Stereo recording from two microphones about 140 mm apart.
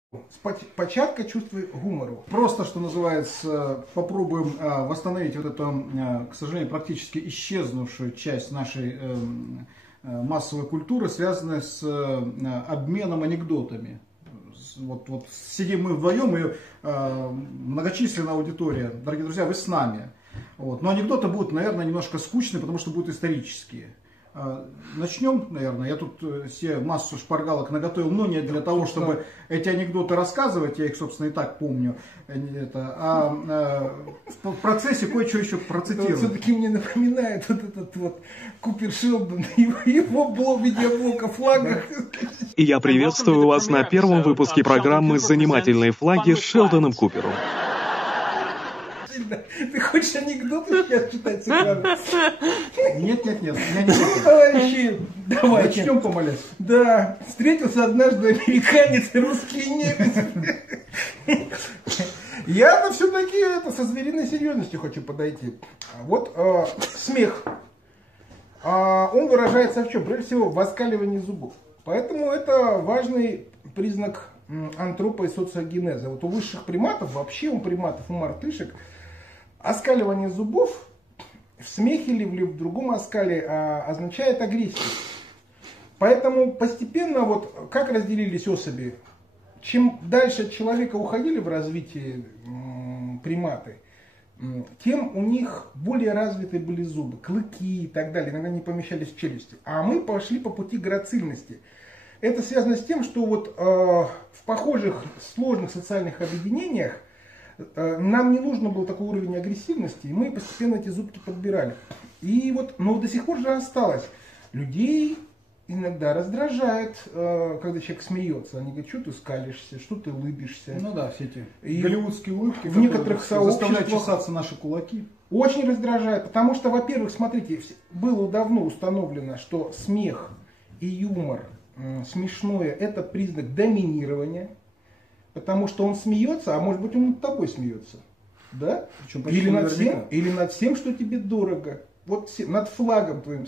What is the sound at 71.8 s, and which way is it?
Speech, 10° left (ahead or behind).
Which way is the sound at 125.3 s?
10° left (ahead or behind).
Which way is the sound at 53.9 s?
25° right (ahead or behind).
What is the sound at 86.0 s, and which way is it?
Speech, 15° left (ahead or behind).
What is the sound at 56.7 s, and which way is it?
Speech, 15° left (ahead or behind).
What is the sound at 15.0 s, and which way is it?
Speech, 15° right (ahead or behind).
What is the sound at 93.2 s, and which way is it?
Speech, 10° left (ahead or behind).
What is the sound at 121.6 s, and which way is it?
Speech, 10° left (ahead or behind).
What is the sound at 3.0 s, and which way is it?
Speech, 15° right (ahead or behind).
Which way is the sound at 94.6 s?
10° left (ahead or behind).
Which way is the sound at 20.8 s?
15° right (ahead or behind).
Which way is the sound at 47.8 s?
Centre (ahead or behind).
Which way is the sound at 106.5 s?
10° left (ahead or behind).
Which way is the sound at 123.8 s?
10° right (ahead or behind).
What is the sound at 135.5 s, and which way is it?
Speech, 5° left (ahead or behind).